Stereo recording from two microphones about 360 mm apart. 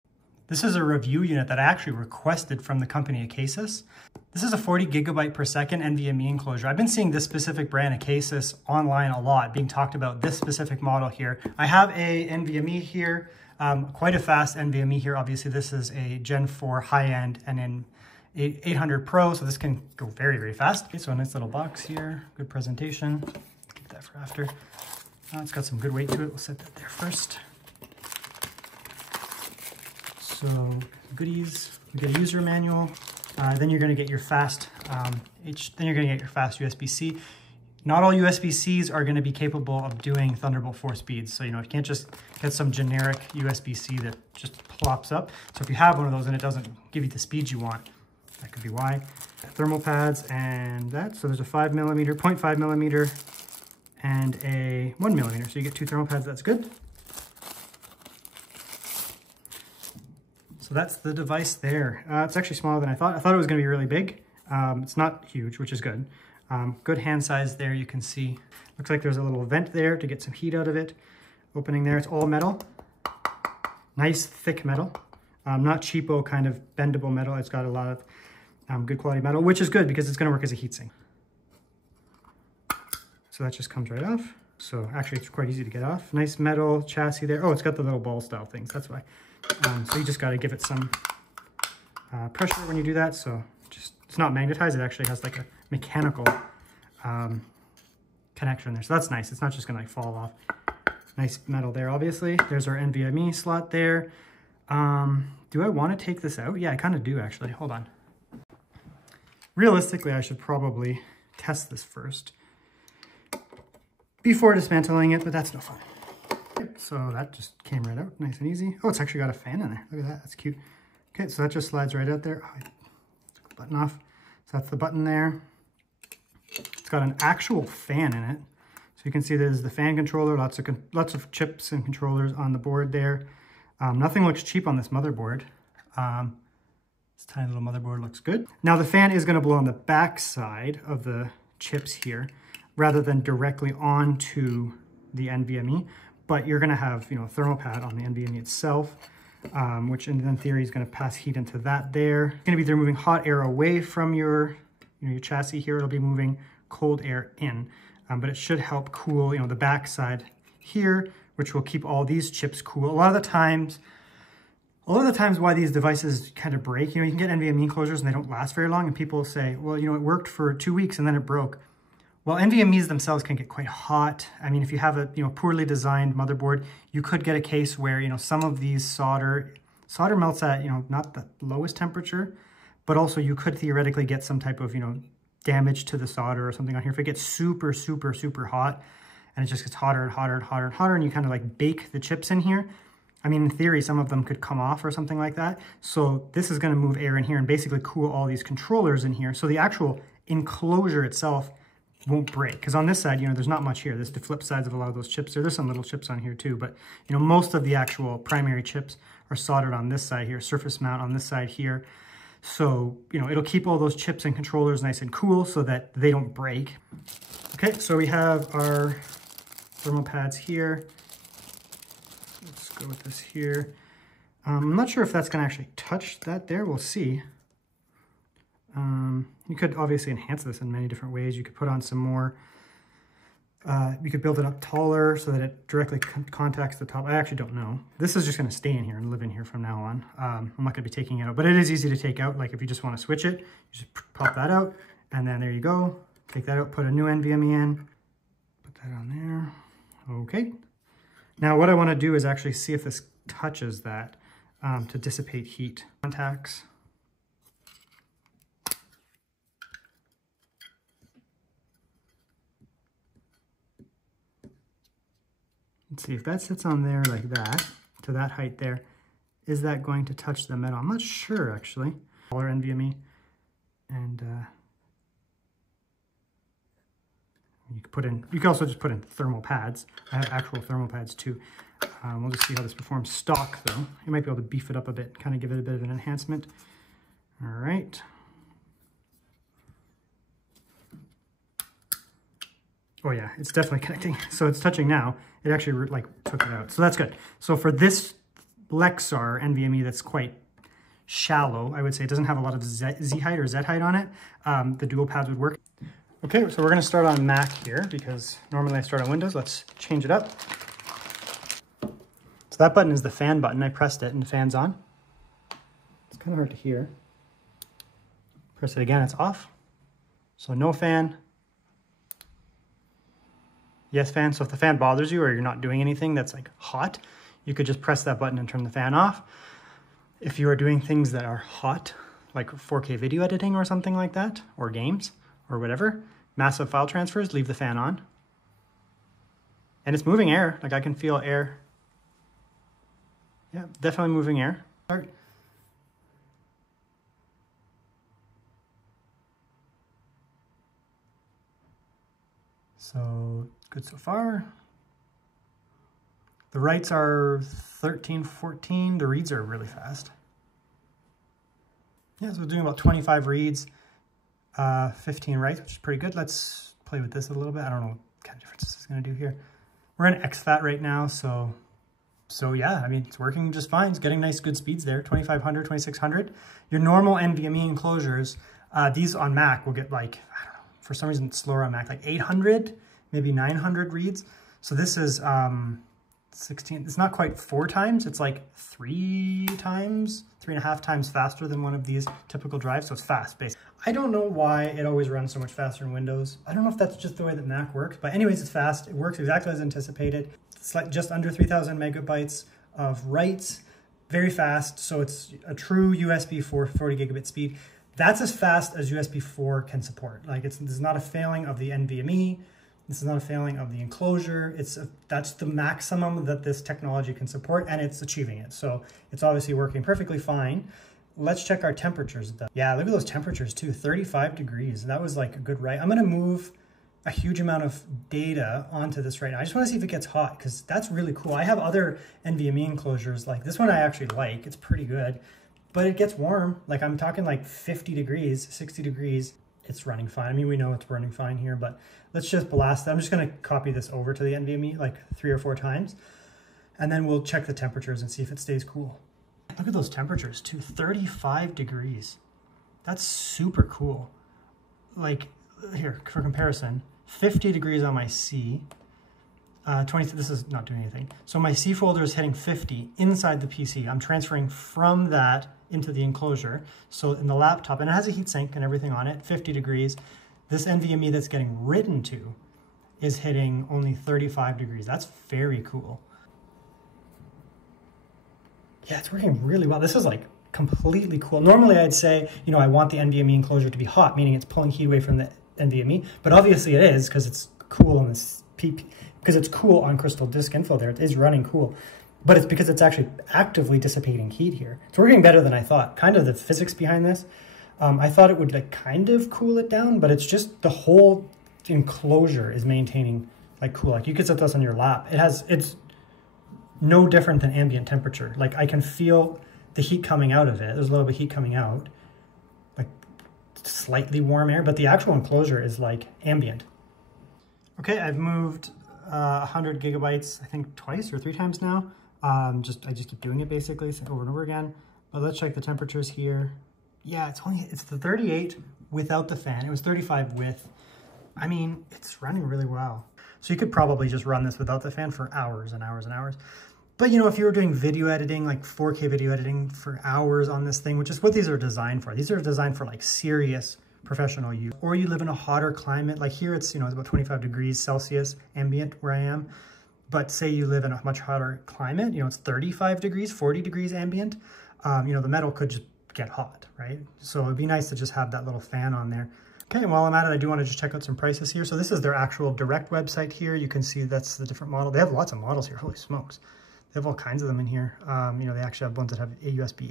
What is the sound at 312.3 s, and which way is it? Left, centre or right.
Speech, centre.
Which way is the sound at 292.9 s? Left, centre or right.
Centre.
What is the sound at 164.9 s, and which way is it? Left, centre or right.
A man's voice, centre.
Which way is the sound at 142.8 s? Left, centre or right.
Centre.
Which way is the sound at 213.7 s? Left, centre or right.
Centre.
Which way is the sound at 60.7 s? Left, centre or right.
Centre.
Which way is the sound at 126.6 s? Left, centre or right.
Centre.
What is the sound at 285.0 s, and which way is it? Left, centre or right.
Speech, centre.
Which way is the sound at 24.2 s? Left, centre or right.
Centre.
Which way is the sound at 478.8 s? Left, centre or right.
Centre.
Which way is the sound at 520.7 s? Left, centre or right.
Centre.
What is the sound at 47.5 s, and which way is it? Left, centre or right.
Speech, centre.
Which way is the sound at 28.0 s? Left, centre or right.
Centre.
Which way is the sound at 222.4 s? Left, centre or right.
Centre.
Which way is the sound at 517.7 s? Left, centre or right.
Centre.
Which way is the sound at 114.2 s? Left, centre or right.
Centre.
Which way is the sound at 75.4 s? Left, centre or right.
Centre.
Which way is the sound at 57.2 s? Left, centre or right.
Centre.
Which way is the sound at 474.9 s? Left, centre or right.
Centre.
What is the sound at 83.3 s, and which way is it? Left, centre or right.
Speech, centre.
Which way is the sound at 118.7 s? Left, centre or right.
Centre.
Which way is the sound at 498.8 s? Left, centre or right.
Centre.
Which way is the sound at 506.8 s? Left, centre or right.
Centre.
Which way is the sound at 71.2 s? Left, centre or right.
Centre.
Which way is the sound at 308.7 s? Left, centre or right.
Centre.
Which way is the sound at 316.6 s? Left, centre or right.
Right.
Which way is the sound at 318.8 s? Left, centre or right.
Centre.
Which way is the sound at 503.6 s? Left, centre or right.
Centre.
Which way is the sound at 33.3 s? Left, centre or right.
Centre.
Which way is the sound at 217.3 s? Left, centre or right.
Centre.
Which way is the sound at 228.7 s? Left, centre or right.
Centre.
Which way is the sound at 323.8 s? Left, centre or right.
Centre.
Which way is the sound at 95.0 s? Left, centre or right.
Centre.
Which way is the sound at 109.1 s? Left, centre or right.
Centre.